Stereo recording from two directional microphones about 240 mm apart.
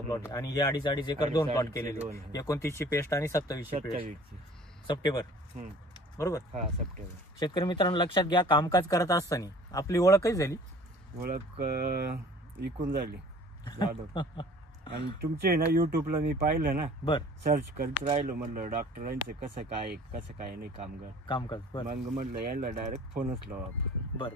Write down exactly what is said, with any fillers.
Plot आणि हे अडीच अडीच एकर दोन प्लॉट केलेले, एकोणतीसची पेस्ट आणि सत्तावीसची पेस्ट सप्टेंबर बरोबर. हा सप्टेंबर. शेतकरी मित्रांनो लक्षात घ्या, कामकाज करत असताना आपली ओळख कशी झाली? ओळख इकून झाली आणि तुमचे ना युट्यूबला मी पाहिलं ना, बर सर्च करत राहिलो, म्हणलं डॉक्टरांचं कसं काय कसं काय नाही कामगार कामकाज, मग म्हणलं यायला डायरेक्ट फोनच लावा. बर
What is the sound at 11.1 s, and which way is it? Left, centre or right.
Speech, right.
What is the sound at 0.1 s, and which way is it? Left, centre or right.
Speech, centre.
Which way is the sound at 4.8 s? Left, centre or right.
Centre.